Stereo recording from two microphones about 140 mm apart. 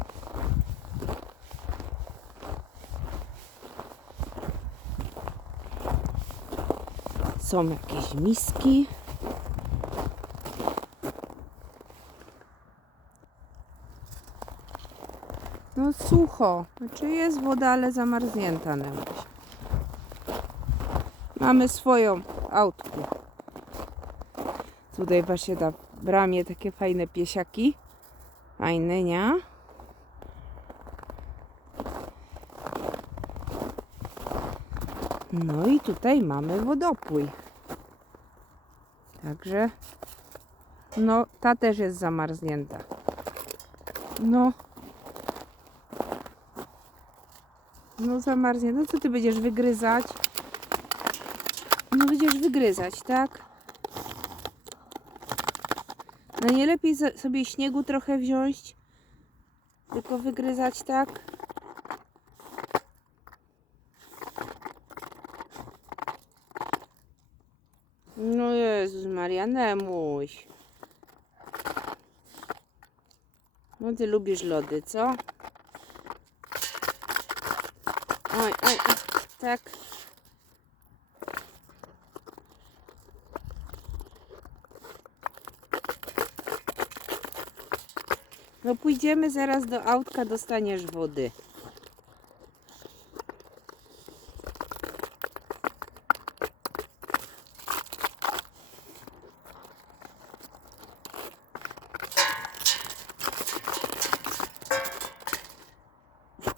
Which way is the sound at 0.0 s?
20° right (ahead or behind).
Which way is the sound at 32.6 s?
15° right (ahead or behind).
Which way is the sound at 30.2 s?
30° right (ahead or behind).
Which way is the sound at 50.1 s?
30° right (ahead or behind).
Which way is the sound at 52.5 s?
15° right (ahead or behind).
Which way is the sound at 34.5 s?
20° right (ahead or behind).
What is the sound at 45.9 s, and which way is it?
Walk, 25° right (ahead or behind).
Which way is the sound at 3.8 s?
20° right (ahead or behind).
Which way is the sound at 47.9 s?
35° right (ahead or behind).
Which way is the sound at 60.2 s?
20° right (ahead or behind).